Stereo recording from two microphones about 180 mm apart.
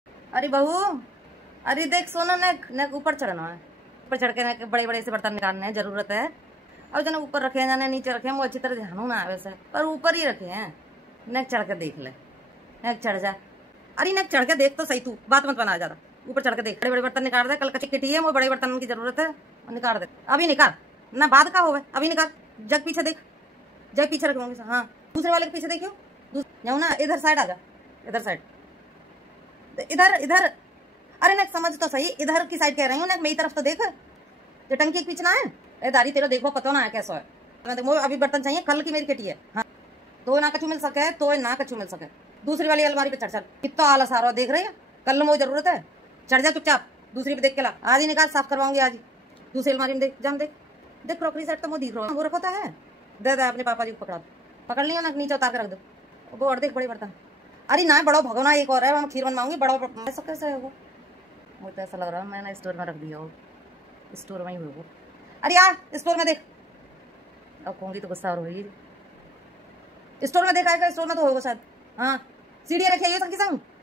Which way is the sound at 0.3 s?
15° right (ahead or behind).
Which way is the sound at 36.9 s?
15° right (ahead or behind).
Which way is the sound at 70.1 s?
15° right (ahead or behind).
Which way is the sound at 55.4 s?
15° right (ahead or behind).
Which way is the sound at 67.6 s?
15° right (ahead or behind).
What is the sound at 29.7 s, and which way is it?
A woman's voice, 10° right (ahead or behind).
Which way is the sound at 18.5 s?
10° right (ahead or behind).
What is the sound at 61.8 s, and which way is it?
A woman's voice, 15° right (ahead or behind).